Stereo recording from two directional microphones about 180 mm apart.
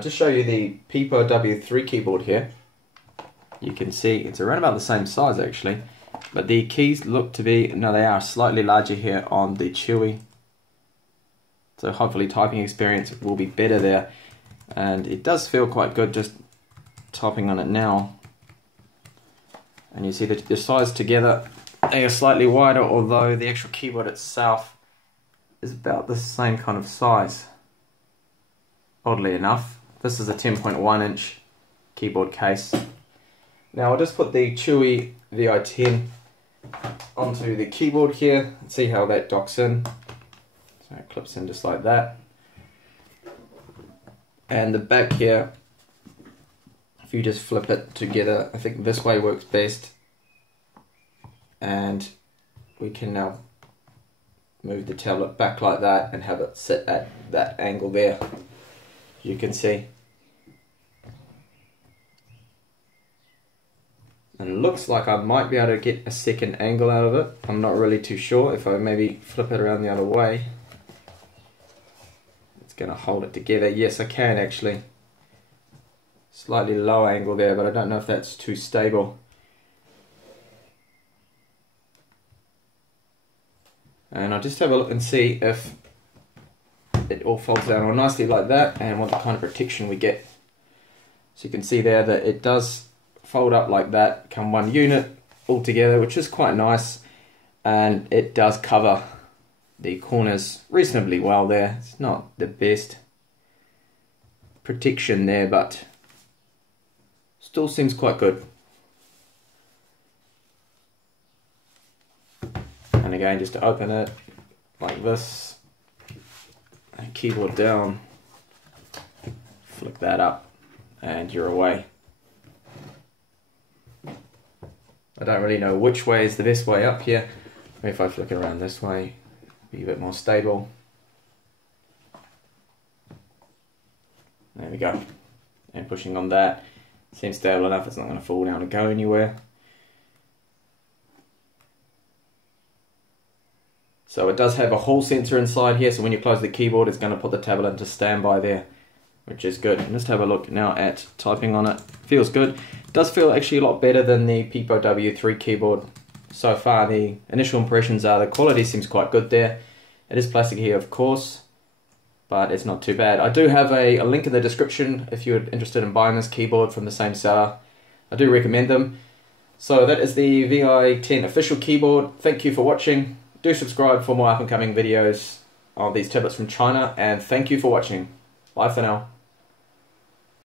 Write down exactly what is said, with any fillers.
To show you the Pipo W three keyboard here, you can see it's around about the same size actually, but the keys look to be, no they are slightly larger here on the Chewy, so hopefully typing experience will be better there, and it does feel quite good just typing on it now. And you see that the size together, they are slightly wider, although the actual keyboard itself is about the same kind of size, oddly enough. This is a ten point one inch keyboard case. Now I'll just put the Chewy V I ten onto the keyboard here and see how that docks in. So it clips in just like that. And the back here, if you just flip it together, I think this way works best. And we can now move the tablet back like that and have it sit at that angle there. You can see. And it looks like I might be able to get a second angle out of it. I'm not really too sure. If I maybe flip it around the other way, it's going to hold it together. Yes, I can actually. Slightly low angle there, but I don't know if that's too stable. And I'll just have a look and see if it all folds down all nicely like that and what the kind of protection we get. So you can see there that it does fold up like that, come one unit all together, which is quite nice, and it does cover the corners reasonably well there. It's not the best protection there, but still seems quite good. And again, just to open it like this, and keyboard down, flick that up, and you're away. I don't really know which way is the best way up here. Maybe if I flick it around this way, be a bit more stable. There we go. And pushing on that seems stable enough, it's not going to fall down and go anywhere. So it does have a hall sensor inside here, so when you close the keyboard it's going to put the tablet into standby there, which is good. And just have a look now at typing on it. Feels good. It does feel actually a lot better than the Pipo W three keyboard so far. The initial impressions are the quality seems quite good there. It is plastic here of course, but it's not too bad. I do have a, a link in the description if you're interested in buying this keyboard from the same seller. I do recommend them. So that is the V I ten official keyboard. Thank you for watching. Do subscribe for more up and coming videos on these tablets from China, and thank you for watching. Bye for now.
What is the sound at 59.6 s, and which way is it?
Speech, 40° left (ahead or behind).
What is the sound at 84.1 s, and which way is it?
Speech, 35° left (ahead or behind).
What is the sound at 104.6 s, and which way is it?
Speech, 50° left (ahead or behind).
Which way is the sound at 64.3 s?
45° left (ahead or behind).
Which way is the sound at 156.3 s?
40° left (ahead or behind).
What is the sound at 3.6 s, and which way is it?
Speech, 35° left (ahead or behind).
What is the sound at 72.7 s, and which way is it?
Speech, 50° left (ahead or behind).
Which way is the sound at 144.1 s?
35° left (ahead or behind).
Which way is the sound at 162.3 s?
30° left (ahead or behind).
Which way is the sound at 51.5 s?
35° left (ahead or behind).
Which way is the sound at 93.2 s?
40° left (ahead or behind).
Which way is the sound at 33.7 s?
20° left (ahead or behind).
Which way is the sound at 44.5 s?
35° left (ahead or behind).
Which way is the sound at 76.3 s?
25° left (ahead or behind).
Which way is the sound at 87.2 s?
50° left (ahead or behind).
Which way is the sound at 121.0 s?
35° left (ahead or behind).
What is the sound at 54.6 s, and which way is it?
Speech, 30° left (ahead or behind).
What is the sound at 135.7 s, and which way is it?
Speech, 30° left (ahead or behind).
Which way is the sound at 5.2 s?
35° left (ahead or behind).